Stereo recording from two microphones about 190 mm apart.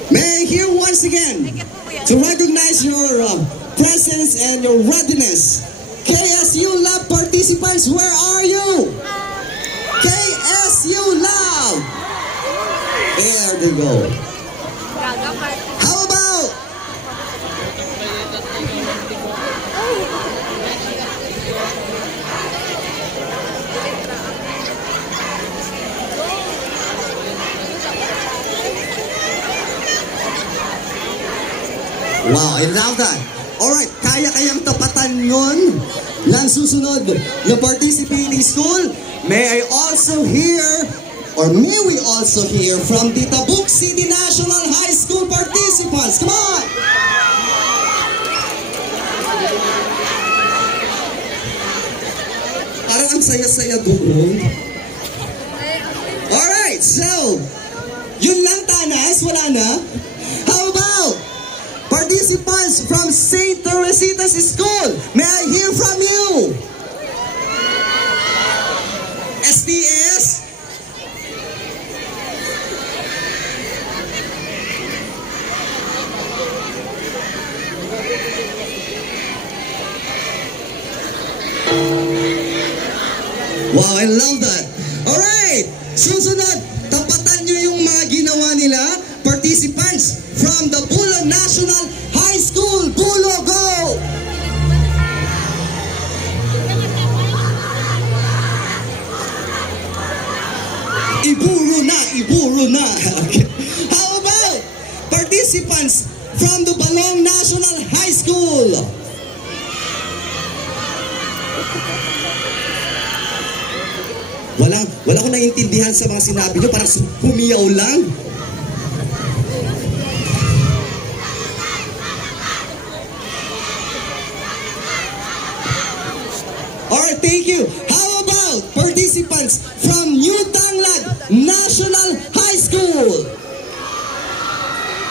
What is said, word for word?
May I hear once again to recognize your uh, presence and your readiness. K S U Lab participants, where are you? K S U Lab! There they go. How about wow, I love that. Alright, kaya-kayang tapatan yun ng susunod na participating school. May I also hear, or may we also hear from the Tabuk City National High School participants? Come on! Parang ang saya-saya doon. Alright, so, yun lang tanas, wala na. How about participants from Saint Teresita's School? May I hear from you? S D S? Wow, I love that. Alright, susunod, tapatan nyo yung mga ginawa nila. Participants from the Bulo National High School. Bulo, go! Iburo na, iburo na. Okay. How about participants from the Balong National High School? Wala, wala ko naiintindihan sa mga sinabi nyo. Parang humiyaw lang. Alright, thank you. How about participants from New Tanglad National High School?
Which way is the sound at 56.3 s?
65° left (ahead or behind).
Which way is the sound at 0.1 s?
45° left (ahead or behind).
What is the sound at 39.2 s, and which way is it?
A man's voice, 5° right (ahead or behind).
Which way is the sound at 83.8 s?
50° right (ahead or behind).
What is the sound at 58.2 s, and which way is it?
A man's voice, 35° left (ahead or behind).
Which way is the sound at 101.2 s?
40° left (ahead or behind).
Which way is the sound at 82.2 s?
65° left (ahead or behind).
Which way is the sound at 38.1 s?
10° left (ahead or behind).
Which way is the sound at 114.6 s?
45° left (ahead or behind).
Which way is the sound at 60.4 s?
30° left (ahead or behind).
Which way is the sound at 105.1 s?
45° left (ahead or behind).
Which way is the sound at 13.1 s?
30° left (ahead or behind).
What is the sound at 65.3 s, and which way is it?
A man's voice, 15° right (ahead or behind).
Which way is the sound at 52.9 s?
55° left (ahead or behind).